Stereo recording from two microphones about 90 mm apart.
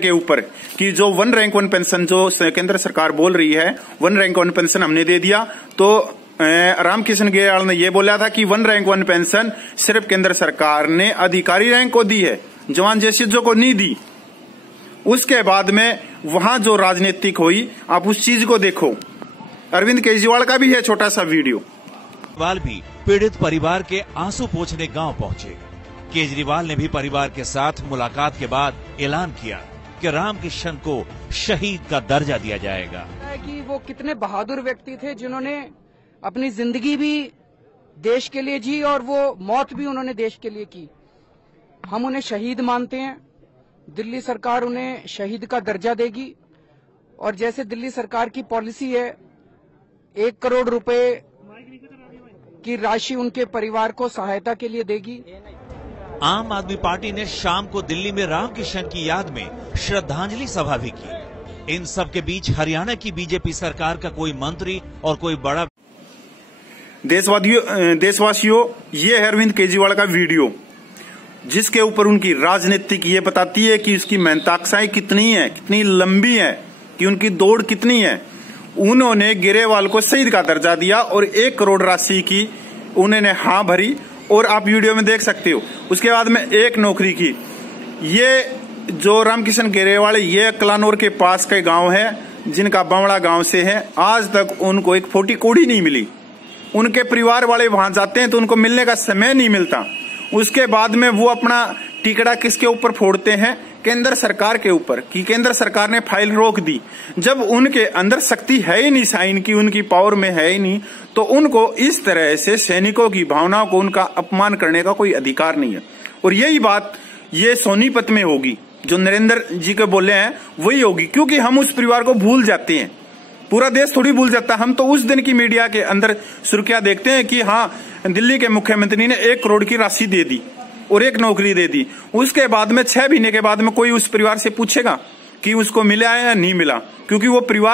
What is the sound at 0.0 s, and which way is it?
A man's voice, 20° left (ahead or behind).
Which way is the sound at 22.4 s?
Centre (ahead or behind).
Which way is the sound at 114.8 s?
20° left (ahead or behind).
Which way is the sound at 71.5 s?
20° left (ahead or behind).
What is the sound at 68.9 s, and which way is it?
A man's voice, 25° left (ahead or behind).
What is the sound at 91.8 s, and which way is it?
A man's voice, 20° left (ahead or behind).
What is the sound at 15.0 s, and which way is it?
A man's voice, 20° left (ahead or behind).